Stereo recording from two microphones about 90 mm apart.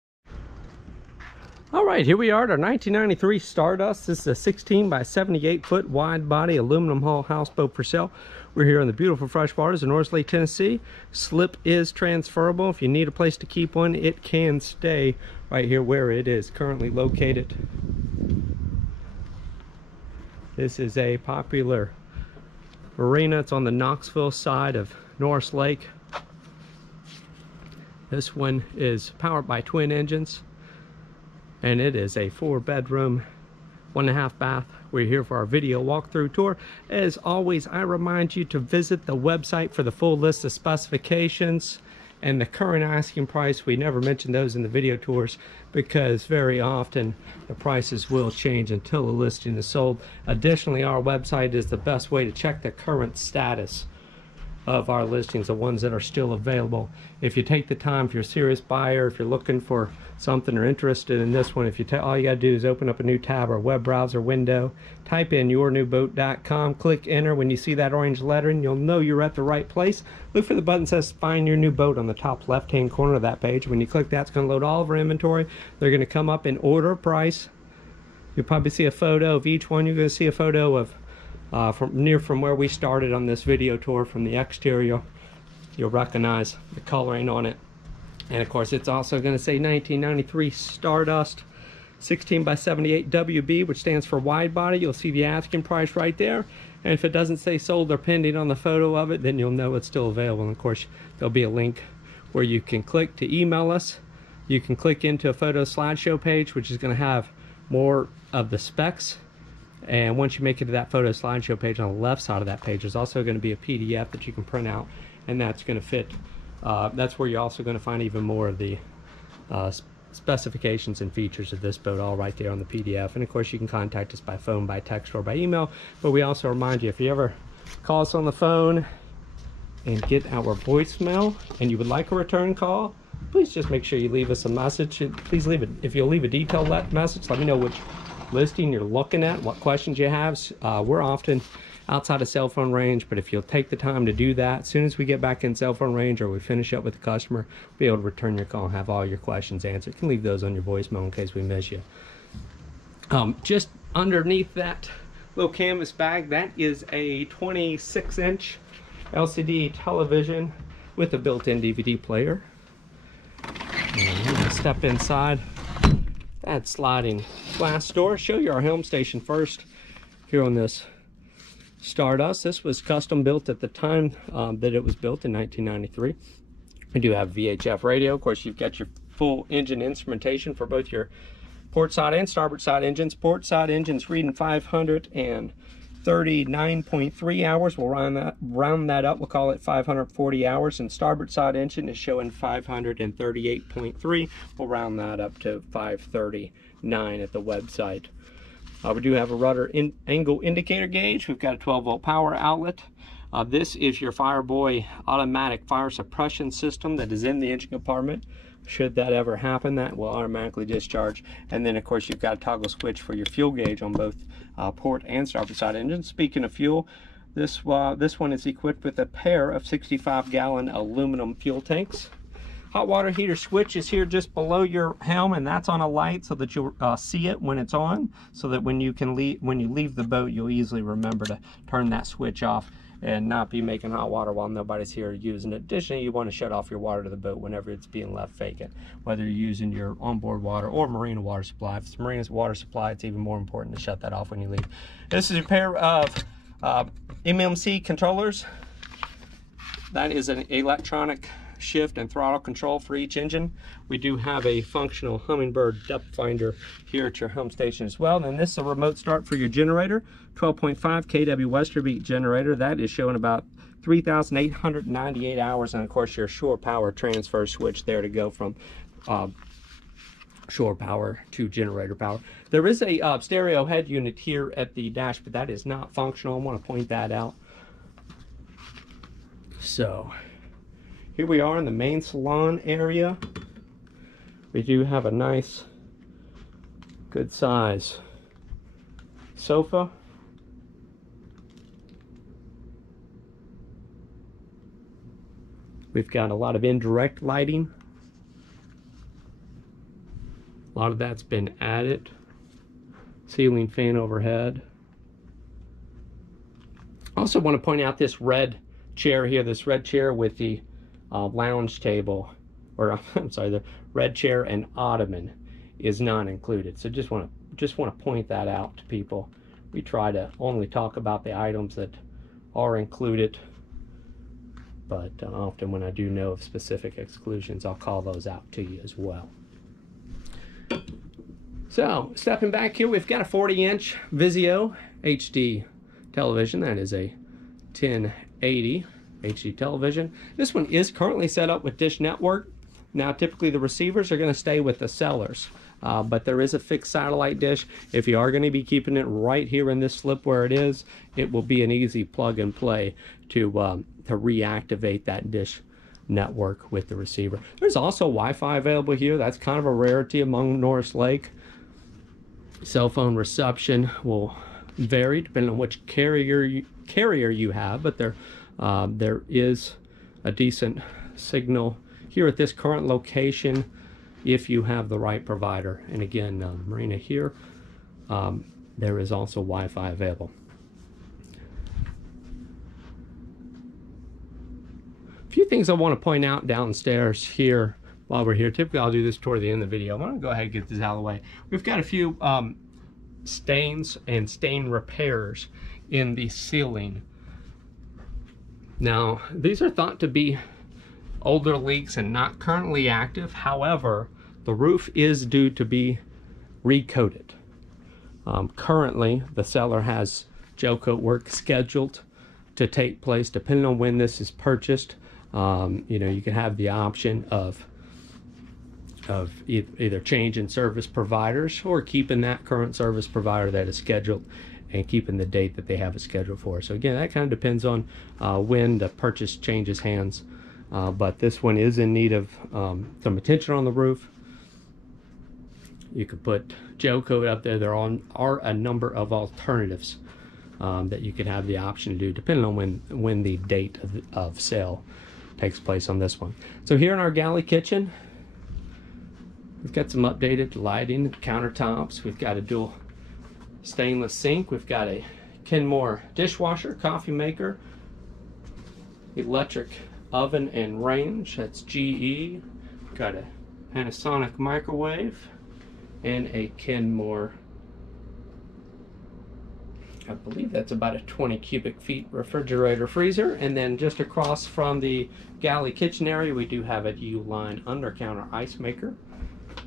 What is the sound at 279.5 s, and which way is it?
Speech, 25° right (ahead or behind).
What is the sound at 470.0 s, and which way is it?
Speech, 25° right (ahead or behind).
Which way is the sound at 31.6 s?
30° right (ahead or behind).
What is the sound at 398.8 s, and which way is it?
Speech, 30° right (ahead or behind).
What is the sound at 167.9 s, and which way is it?
Speech, 25° right (ahead or behind).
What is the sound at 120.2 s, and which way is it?
Speech, 30° right (ahead or behind).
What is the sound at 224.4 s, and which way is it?
Speech, 10° right (ahead or behind).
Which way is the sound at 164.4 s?
20° right (ahead or behind).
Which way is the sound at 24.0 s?
25° right (ahead or behind).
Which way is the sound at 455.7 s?
25° right (ahead or behind).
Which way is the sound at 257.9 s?
30° right (ahead or behind).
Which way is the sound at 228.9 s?
25° right (ahead or behind).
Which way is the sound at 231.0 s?
5° right (ahead or behind).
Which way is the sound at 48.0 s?
20° right (ahead or behind).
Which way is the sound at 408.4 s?
20° right (ahead or behind).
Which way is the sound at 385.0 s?
30° right (ahead or behind).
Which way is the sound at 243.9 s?
20° right (ahead or behind).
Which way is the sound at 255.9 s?
20° right (ahead or behind).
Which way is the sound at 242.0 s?
20° right (ahead or behind).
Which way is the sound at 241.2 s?
10° right (ahead or behind).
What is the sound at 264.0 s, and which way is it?
Speech, 20° right (ahead or behind).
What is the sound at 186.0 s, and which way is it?
Speech, 30° right (ahead or behind).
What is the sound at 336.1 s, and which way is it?
Speech, 30° right (ahead or behind).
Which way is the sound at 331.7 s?
30° right (ahead or behind).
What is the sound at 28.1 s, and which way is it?
Speech, 25° right (ahead or behind).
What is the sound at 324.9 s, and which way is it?
Speech, 25° right (ahead or behind).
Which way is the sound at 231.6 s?
15° right (ahead or behind).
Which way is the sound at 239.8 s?
15° right (ahead or behind).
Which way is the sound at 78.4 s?
30° right (ahead or behind).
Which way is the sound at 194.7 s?
30° right (ahead or behind).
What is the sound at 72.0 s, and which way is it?
Speech, 30° right (ahead or behind).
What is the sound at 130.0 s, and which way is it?
Speech, 35° right (ahead or behind).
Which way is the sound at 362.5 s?
25° right (ahead or behind).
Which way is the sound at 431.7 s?
30° right (ahead or behind).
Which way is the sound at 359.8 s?
35° right (ahead or behind).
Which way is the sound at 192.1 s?
20° right (ahead or behind).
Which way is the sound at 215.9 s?
20° right (ahead or behind).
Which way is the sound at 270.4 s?
25° right (ahead or behind).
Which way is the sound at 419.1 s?
30° right (ahead or behind).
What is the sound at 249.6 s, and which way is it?
Speech, 30° right (ahead or behind).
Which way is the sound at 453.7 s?
25° right (ahead or behind).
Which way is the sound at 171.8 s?
25° right (ahead or behind).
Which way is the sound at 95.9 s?
30° right (ahead or behind).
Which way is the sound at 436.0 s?
30° right (ahead or behind).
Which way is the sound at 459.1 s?
25° right (ahead or behind).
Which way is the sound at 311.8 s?
30° right (ahead or behind).